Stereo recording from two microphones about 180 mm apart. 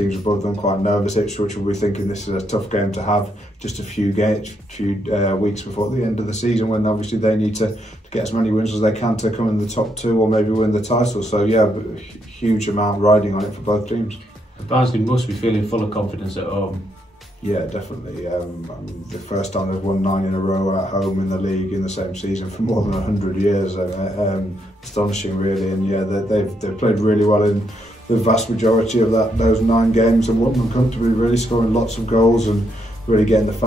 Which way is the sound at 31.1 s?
40° left (ahead or behind).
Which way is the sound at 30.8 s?
20° left (ahead or behind).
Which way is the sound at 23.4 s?
40° left (ahead or behind).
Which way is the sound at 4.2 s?
40° left (ahead or behind).